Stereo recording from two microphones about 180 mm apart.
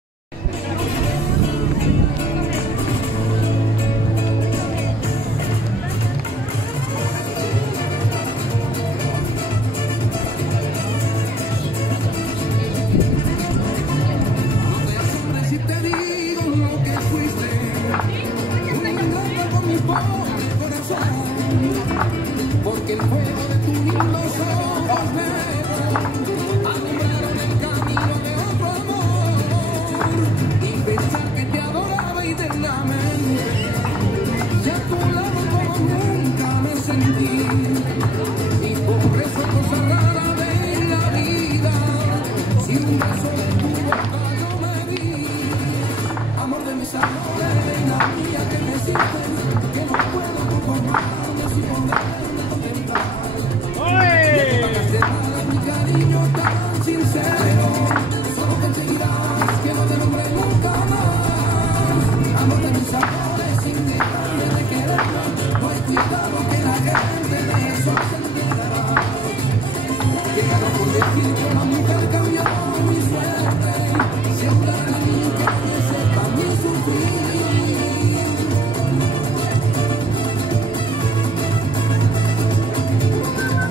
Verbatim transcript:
Porque el fuego de tu lindo ojos alumbraron el camino de otro amor, y pensar que te adoraba eternamente, y a tu lado como nunca me sentí, y por eso cosa rara de la vida, si un beso de tu boca yo me di, amor de mis amores, reina mía que me sientes, que no puedo conformarme sin poder contemplar. ¡Oye! Mi cariño tan sincero, solo conseguirás que no te nombre nunca más. Amor de mis amores, sin dejarme de querer, no hay cuidado que la gente de eso se enterará. Llegaron por decir que una mujer cambió mi suerte, siempre a mí que me sepa mi sufrir.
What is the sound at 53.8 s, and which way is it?
Music, 40° left (ahead or behind).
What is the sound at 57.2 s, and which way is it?
Music, 30° left (ahead or behind).